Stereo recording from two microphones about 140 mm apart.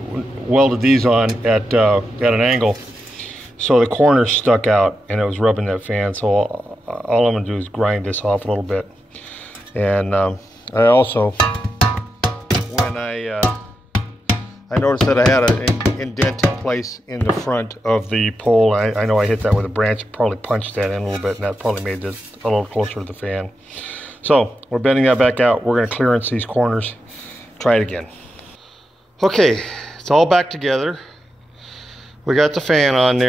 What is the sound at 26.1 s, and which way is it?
Speech, 15° left (ahead or behind).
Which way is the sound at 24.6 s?
5° right (ahead or behind).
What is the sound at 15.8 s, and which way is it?
Music, 20° left (ahead or behind).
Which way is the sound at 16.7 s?
25° left (ahead or behind).